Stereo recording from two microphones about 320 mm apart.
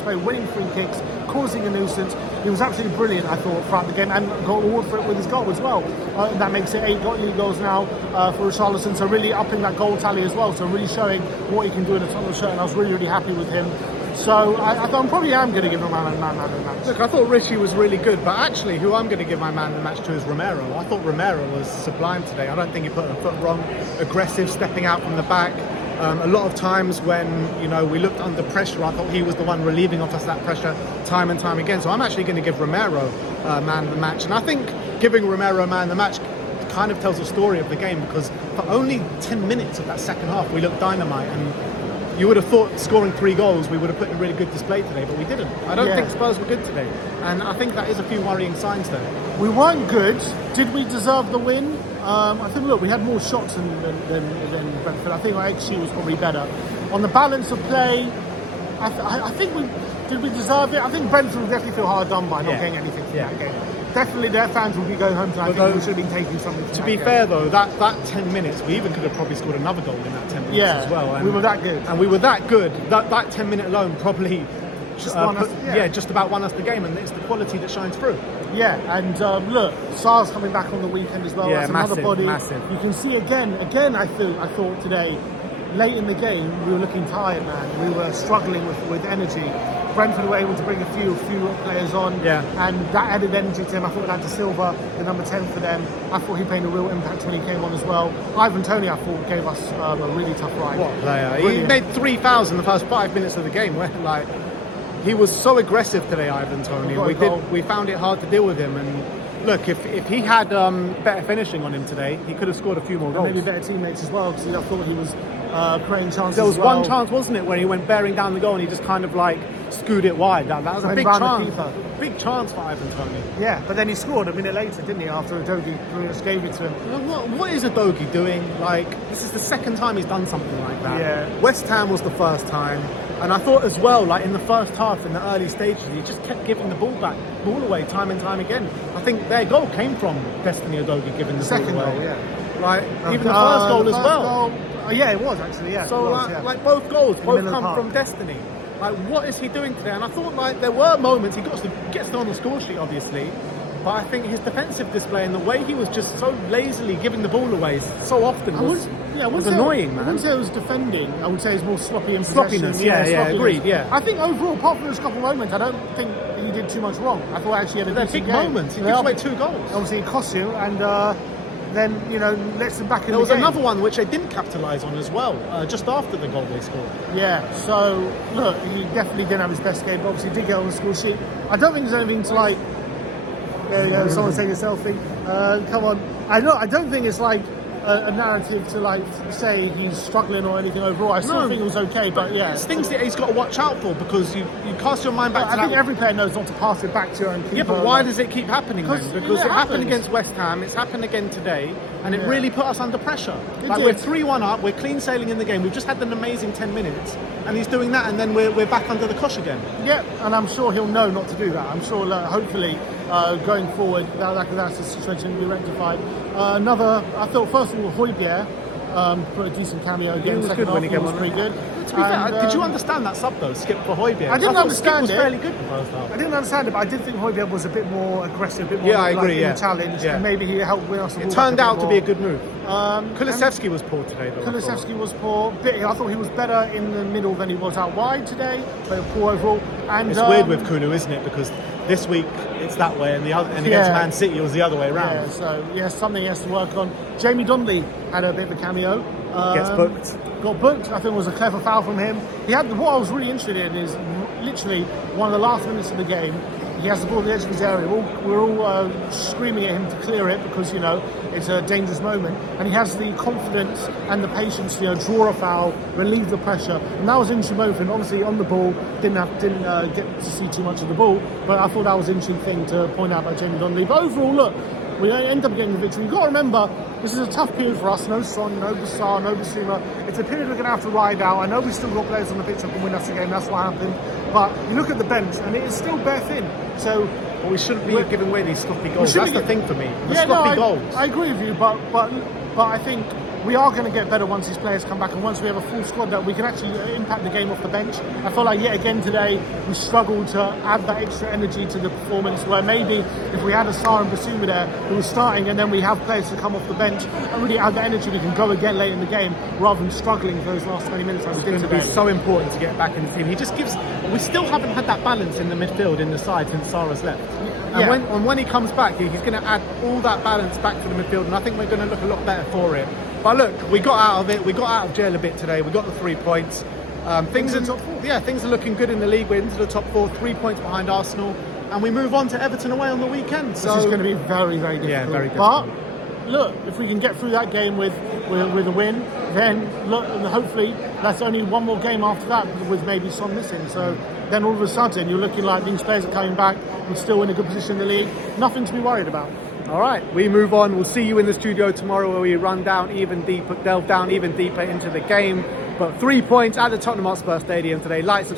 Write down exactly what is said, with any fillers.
Winning free kicks, causing a nuisance. He was absolutely brilliant, I thought, throughout the game, and got award for it with his goal as well. Uh, that makes it eight league goals now uh, for Richarlison, so really upping that goal tally as well, so really showing what he can do in a Tottenham shirt, and I was really, really happy with him. So I, I thought I probably am going to give him man, man, man of the match. Look, I thought Richie was really good, but actually who I'm going to give my man of the match to is Romero. I thought Romero was sublime today. I don't think he put a foot wrong. Aggressive, stepping out from the back. Um, a lot of times when, you know, we looked under pressure, I thought he was the one relieving off us that pressure time and time again. So I'm actually going to give Romero uh, man of the match. And I think giving Romero man of the match kind of tells a story of the game, because for only ten minutes of that second half, we looked dynamite. And you would have thought scoring three goals, we would have put in a really good display today, but we didn't. I don't yeah. think Spurs were good today. And I think that is a few worrying signs there. We weren't good. Did we deserve the win? Um, I think, look, we had more shots than, than, than Brentford. I think our X G was probably better. On the balance of play, I, th- I think we did we deserve it? I think Brentford will definitely feel hard done by not yeah. getting anything from yeah. that game. Definitely their fans will be going home tonight. I think though, we should have been taking something from To be game. fair though, that, that ten minutes, we even could have probably scored another goal in that ten minutes yeah, as well. And we were that good. And we were that good. That, that ten minute alone probably just, uh, put, us, yeah. yeah, just about won us the game, and it's the quality that shines through. Yeah, and um, look, Sarr's coming back on the weekend as well. Yeah, That's massive, another body. massive. You can see again, again. I thought, I thought today, late in the game, we were looking tired, man. We were struggling with, with energy. Brentford were able to bring a few, few players on, yeah. and that added energy to him. I thought that De Silva, the number ten for them, I thought he played a real impact when he came on as well. Ivan Toney, I thought, gave us um, a really tough ride. What player? He made three fouls in the first five minutes of the game. Where like. He was so aggressive today, Ivan Toney. We did. We found it hard to deal with him. And look, if if he had um, better finishing on him today, he could have scored a few more goals. And maybe better teammates as well, because I thought he was uh, creating chances. There was as well. one chance, wasn't it, when he went bearing down the goal and he just kind of like screwed it wide. That, that was a big chance. Big chance for Ivan Toney. Yeah, but then he scored a minute later, didn't he? After Udogie just gave it to him. What, what is Udogie doing? Like, this is the second time he's done something like that. Yeah. West Ham was the first time. And I thought as well, like in the first half, in the early stages, he just kept giving the ball back, ball away time and time again. I think their goal came from Destiny Udogie giving the second ball away. goal, yeah. Like uh, even the uh, first goal the as first well. Goal, uh, yeah, it was actually, yeah. So was, like, yeah. like both goals, in both come from Destiny. Like, what is he doing today? And I thought like there were moments he got to gets on the score sheet, obviously. But I think his defensive display and the way he was just so lazily giving the ball away so often was, yeah, was annoying, man. I wouldn't say it was defending. I would say it's more sloppy and sloppiness. Yeah, yeah, yeah, agreed. Yeah. I think overall, apart from those couple of moments, I don't think he did too much wrong. I thought actually he had a decent big game. moments. He gives away two goals. Obviously, it cost you, and uh, then you know lets them back in. There the was game. another one which they didn't capitalise on as well, uh, just after the goal they scored. Yeah. So look, he definitely didn't have his best game, but obviously did get on the score sheet. I don't think there's anything to like. There you go, someone taking a selfie. Uh, come on. I don't, I don't think it's like a, a narrative to like say he's struggling or anything overall. I still no, think it was okay, but yeah. It's things that he's got to watch out for because you, you cast your mind back to I think that. every player knows not to pass it back to your own keeper. Yeah, but why like, does it keep happening then? Because it, it happened against West Ham, it's happened again today, and it yeah. really put us under pressure. It like did. We're three one up, we're clean sailing in the game, we've just had an amazing ten minutes, and he's doing that, and then we're, we're back under the cosh again. Yeah, and I'm sure he'll know not to do that. I'm sure, uh, hopefully, uh, going forward, that, that, that's the situation will be rectified. Uh, another, I thought, first of all, Højbjerg um, put a decent cameo again. He was good when he came on. Pretty good. To be and, fair, um, did you understand that sub though, Skip for Højbjerg? I didn't I understand Skip was it. Fairly good in the first half. I didn't understand it, but I did think Højbjerg was a bit more aggressive, a bit more yeah, I agree, like, yeah. in the challenge, yeah. and maybe he helped win us. It turned out to be a good move. Um, Kulusevski was poor today, though. Kulusevski was poor. Bit, I thought he was better in the middle than he was out wide today, but poor overall. And it's um, weird with Kulu, isn't it? Because this week it's that way, and the other, and against yeah. Man City it was the other way around. Yeah, so yeah, something he has to work on. Jamie Donnelly had a bit of a cameo. Um, Gets booked. Got booked. I think it was a clever foul from him. He had what I was really interested in is literally one of the last minutes of the game. He has the ball at the edge of his area. We're all, we're all uh, screaming at him to clear it because, you know, it's a dangerous moment. And he has the confidence and the patience to, you know, draw a foul, relieve the pressure. And that was an interesting moment for him. Obviously, on the ball, didn't have, didn't uh, get to see too much of the ball. But I thought that was an interesting thing to point out about Jamie Donnelly. But overall, look, we end up getting the victory. You've got to remember, this is a tough period for us. No Son, no Bassar, no Basuma. It's a period we're going to have to ride out. I know we've still got players on the pitch that can win us the game. That's what happened. But you look at the bench, and it is still bare thin. So well, we shouldn't be giving away these sloppy goals. That's the thing for me. The yeah, sloppy no, I, goals. I agree with you, but but but I think we are going to get better once these players come back, and once we have a full squad that we can actually impact the game off the bench. I felt like yet again today we struggled to add that extra energy to the performance, where maybe if we had Assar and Basuma there who was starting, and then we have players to come off the bench and really add that energy, we can go again late in the game rather than struggling for those last twenty minutes. It's going to be so important to get back in the team. He just gives. We still haven't had that balance in the midfield in the side since Sarah's left. And, yeah. when, and when he comes back, he's going to add all that balance back to the midfield, and I think we're going to look a lot better for it. But look, we got out of it. We got out of jail a bit today. We got the three points. Um, things are top four. Yeah, things are looking good in the league. We're into the top four, three points behind Arsenal, and we move on to Everton away on the weekend. So this is going to be very, very difficult. Yeah, very difficult. But look, if we can get through that game with with, with a win, then look, hopefully that's only one more game after that with maybe Son missing. So then all of a sudden you're looking like these players are coming back. We're still in a good position in the league. Nothing to be worried about. All right, we move on. We'll see you in the studio tomorrow where we run down even deeper, delve down even deeper into the game. But three points at the Tottenham Hotspur Stadium today. Like, subscribe.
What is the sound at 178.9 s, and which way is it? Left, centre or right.
Speech, centre.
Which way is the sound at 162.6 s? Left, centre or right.
Centre.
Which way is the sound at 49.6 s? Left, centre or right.
Centre.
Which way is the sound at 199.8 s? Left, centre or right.
Centre.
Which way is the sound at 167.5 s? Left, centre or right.
Centre.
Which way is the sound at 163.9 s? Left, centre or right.
Centre.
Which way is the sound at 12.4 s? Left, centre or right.
Centre.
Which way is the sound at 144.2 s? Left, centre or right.
Centre.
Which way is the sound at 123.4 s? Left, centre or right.
Centre.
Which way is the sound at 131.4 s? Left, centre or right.
Centre.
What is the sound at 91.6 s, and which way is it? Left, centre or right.
Speech, centre.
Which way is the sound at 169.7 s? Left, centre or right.
Centre.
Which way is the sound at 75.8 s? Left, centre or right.
Centre.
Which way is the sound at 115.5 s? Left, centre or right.
Centre.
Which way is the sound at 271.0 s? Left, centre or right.
Centre.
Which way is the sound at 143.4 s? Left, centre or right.
Centre.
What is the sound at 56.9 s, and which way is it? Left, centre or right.
Speech, centre.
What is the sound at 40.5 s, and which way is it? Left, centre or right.
Speech, centre.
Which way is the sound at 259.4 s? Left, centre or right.
Centre.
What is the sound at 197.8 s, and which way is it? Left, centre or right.
Speech, centre.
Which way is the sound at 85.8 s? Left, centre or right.
Centre.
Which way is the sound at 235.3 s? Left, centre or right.
Centre.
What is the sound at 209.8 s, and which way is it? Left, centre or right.
Speech, centre.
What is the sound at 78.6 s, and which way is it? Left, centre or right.
Speech, centre.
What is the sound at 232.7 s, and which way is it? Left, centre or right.
A man's voice, centre.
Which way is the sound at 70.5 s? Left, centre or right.
Centre.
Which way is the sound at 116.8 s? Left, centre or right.
Centre.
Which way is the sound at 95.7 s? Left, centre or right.
Centre.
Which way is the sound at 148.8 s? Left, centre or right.
Centre.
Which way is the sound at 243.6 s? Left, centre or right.
Centre.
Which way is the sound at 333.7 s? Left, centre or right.
Centre.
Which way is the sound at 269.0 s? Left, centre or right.
Centre.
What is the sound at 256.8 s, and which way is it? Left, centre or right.
Speech, centre.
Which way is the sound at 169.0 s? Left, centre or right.
Centre.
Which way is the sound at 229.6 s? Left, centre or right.
Centre.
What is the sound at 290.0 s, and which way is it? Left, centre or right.
Speech, centre.